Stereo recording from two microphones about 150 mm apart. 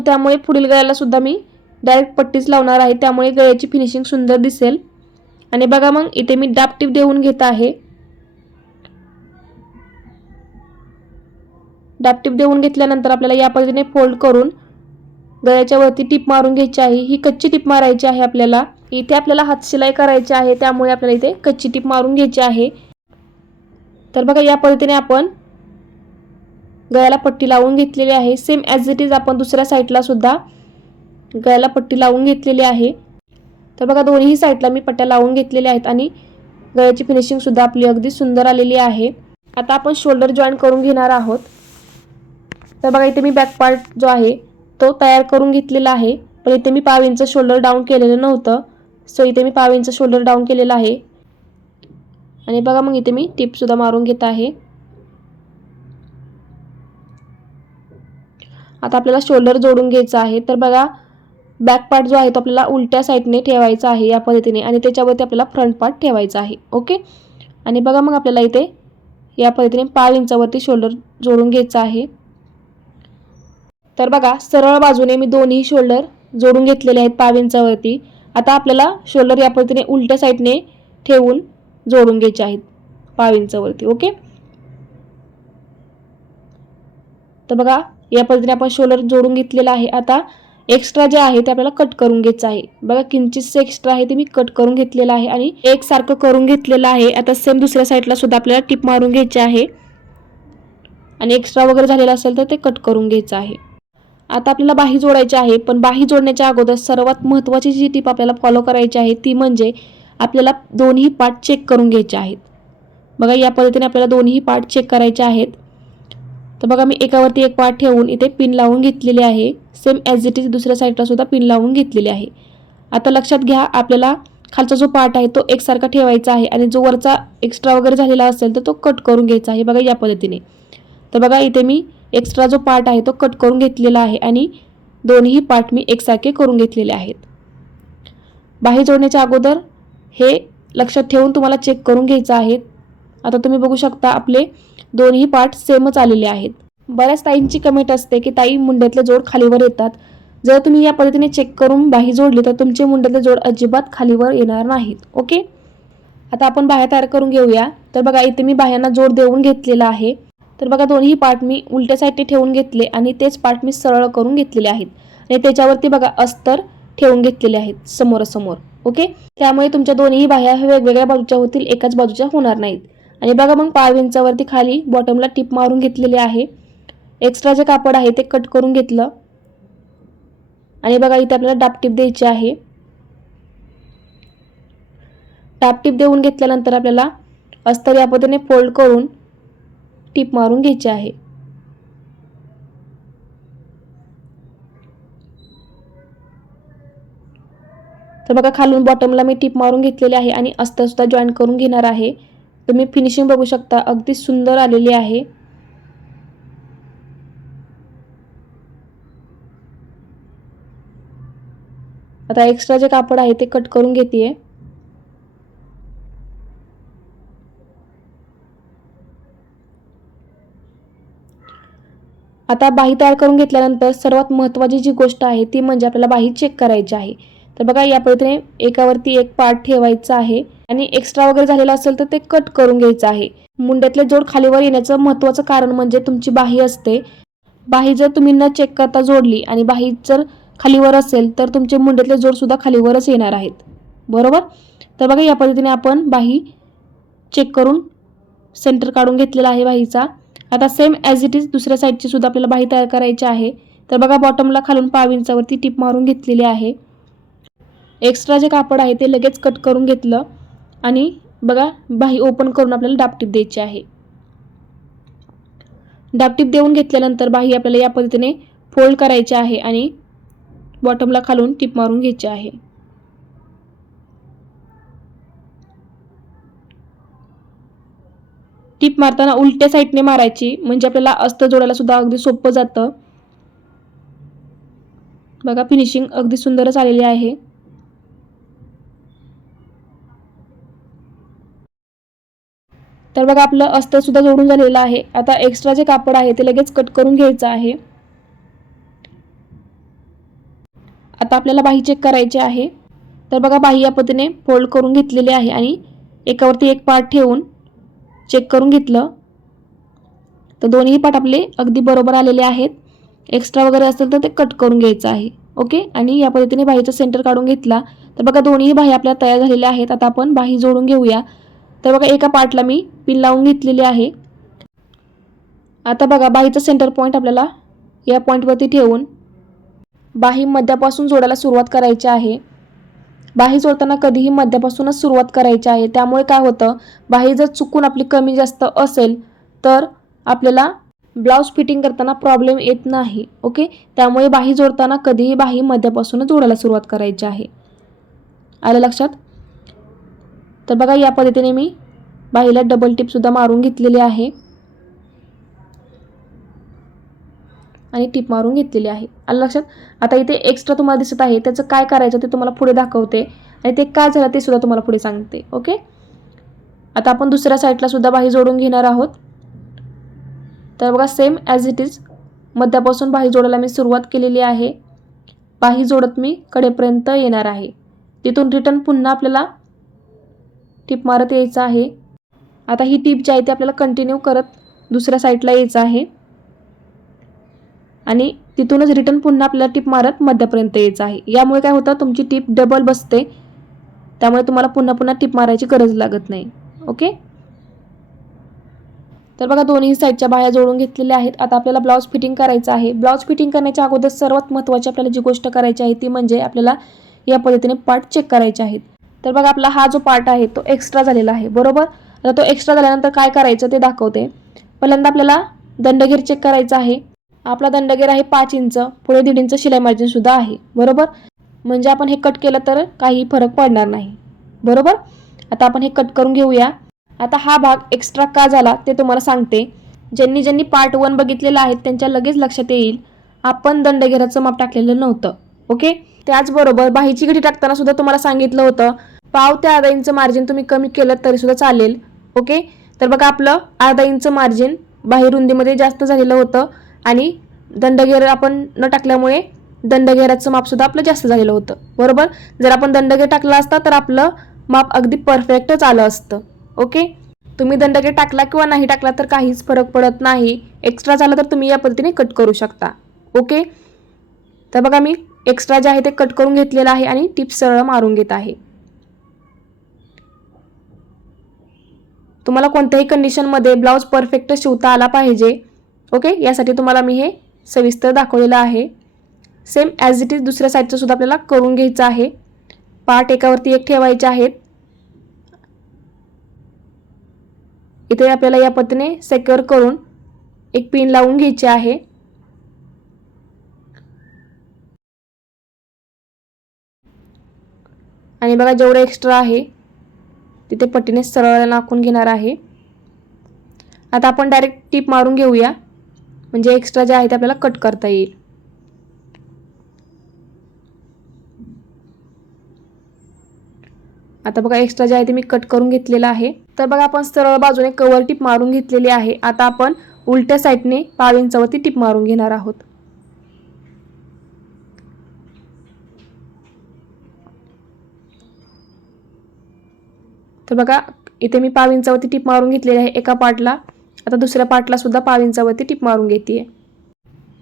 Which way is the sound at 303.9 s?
30° right (ahead or behind).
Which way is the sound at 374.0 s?
30° right (ahead or behind).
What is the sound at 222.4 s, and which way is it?
Speech, 35° right (ahead or behind).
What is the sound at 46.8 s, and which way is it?
Speech, 25° right (ahead or behind).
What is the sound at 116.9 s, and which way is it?
Speech, 30° right (ahead or behind).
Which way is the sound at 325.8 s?
30° right (ahead or behind).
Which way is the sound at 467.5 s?
15° right (ahead or behind).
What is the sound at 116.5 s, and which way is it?
Speech, 30° right (ahead or behind).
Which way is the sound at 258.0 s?
30° right (ahead or behind).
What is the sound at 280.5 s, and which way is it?
A woman's voice, 30° right (ahead or behind).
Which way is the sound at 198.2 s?
30° right (ahead or behind).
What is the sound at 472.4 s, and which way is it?
A woman's voice, 15° right (ahead or behind).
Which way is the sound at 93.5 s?
25° right (ahead or behind).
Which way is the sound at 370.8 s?
30° right (ahead or behind).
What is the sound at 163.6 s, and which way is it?
Speech, 25° right (ahead or behind).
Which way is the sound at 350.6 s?
30° right (ahead or behind).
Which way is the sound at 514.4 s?
20° right (ahead or behind).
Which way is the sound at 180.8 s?
30° right (ahead or behind).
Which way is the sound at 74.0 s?
30° right (ahead or behind).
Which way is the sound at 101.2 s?
30° right (ahead or behind).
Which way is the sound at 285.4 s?
30° right (ahead or behind).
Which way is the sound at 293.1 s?
35° right (ahead or behind).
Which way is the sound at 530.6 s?
20° right (ahead or behind).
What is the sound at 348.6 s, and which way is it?
Speech, 35° right (ahead or behind).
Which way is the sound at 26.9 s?
30° right (ahead or behind).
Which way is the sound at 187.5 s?
30° right (ahead or behind).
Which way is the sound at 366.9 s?
25° right (ahead or behind).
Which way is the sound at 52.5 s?
30° right (ahead or behind).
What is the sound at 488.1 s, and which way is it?
A woman's voice, 20° right (ahead or behind).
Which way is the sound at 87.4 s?
30° right (ahead or behind).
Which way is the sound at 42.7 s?
15° right (ahead or behind).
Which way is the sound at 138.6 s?
30° right (ahead or behind).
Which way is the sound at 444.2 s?
20° right (ahead or behind).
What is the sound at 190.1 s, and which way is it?
A woman's voice, 30° right (ahead or behind).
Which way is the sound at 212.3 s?
30° right (ahead or behind).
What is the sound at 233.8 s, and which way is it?
A woman's voice, 30° right (ahead or behind).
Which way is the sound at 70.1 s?
30° right (ahead or behind).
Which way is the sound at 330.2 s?
30° right (ahead or behind).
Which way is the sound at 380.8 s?
25° right (ahead or behind).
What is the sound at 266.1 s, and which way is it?
Speech, 30° right (ahead or behind).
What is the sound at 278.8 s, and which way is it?
Speech, 35° right (ahead or behind).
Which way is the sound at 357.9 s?
30° right (ahead or behind).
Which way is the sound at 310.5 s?
30° right (ahead or behind).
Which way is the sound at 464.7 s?
15° right (ahead or behind).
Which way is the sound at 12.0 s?
30° right (ahead or behind).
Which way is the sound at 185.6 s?
30° right (ahead or behind).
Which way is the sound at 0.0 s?
30° right (ahead or behind).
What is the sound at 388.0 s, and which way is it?
A woman's voice, 30° right (ahead or behind).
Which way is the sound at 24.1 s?
25° right (ahead or behind).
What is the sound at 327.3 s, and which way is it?
A woman's voice, 30° right (ahead or behind).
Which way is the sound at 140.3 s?
30° right (ahead or behind).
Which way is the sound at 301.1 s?
30° right (ahead or behind).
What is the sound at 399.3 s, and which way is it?
A woman's voice, 30° right (ahead or behind).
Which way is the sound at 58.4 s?
25° right (ahead or behind).